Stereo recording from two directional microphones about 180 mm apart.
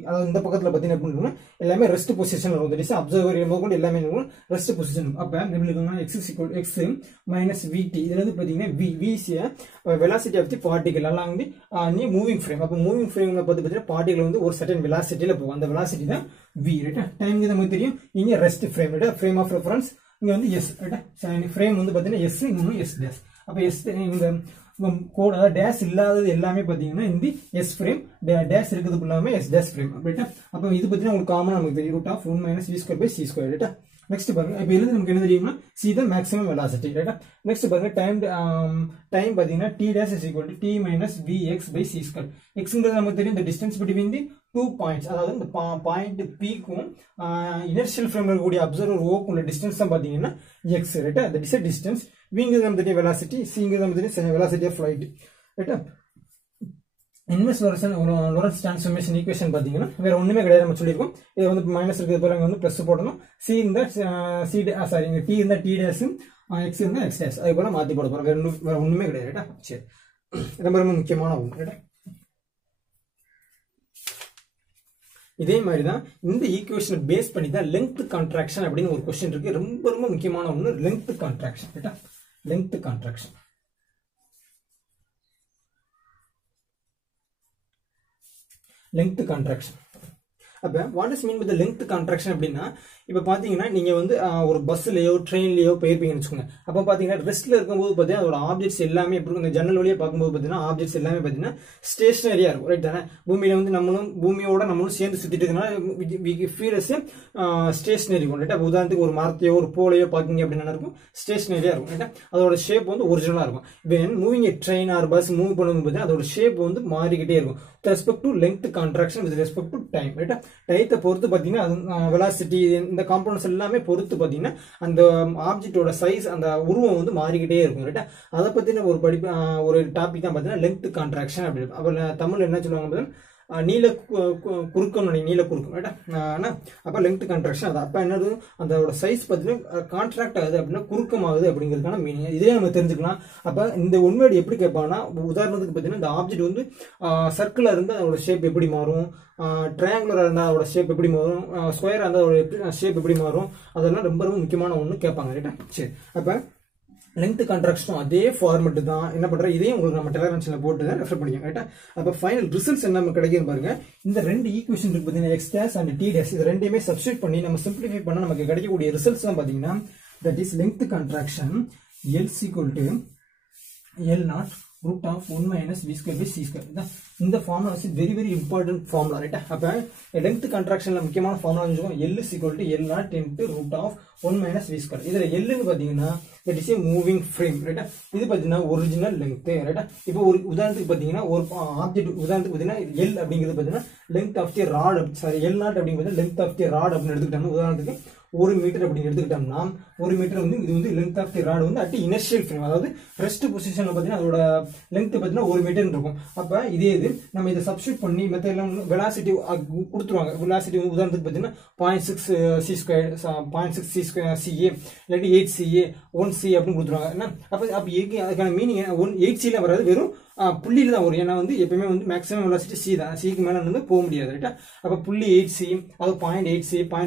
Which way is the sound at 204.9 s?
Centre (ahead or behind).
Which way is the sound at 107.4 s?
5° right (ahead or behind).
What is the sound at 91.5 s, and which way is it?
Speech, centre (ahead or behind).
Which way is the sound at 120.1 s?
15° right (ahead or behind).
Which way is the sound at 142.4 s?
15° right (ahead or behind).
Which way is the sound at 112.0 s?
5° right (ahead or behind).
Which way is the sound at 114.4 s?
10° right (ahead or behind).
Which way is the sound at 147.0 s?
5° right (ahead or behind).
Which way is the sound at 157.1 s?
10° right (ahead or behind).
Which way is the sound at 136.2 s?
Centre (ahead or behind).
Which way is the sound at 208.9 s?
Centre (ahead or behind).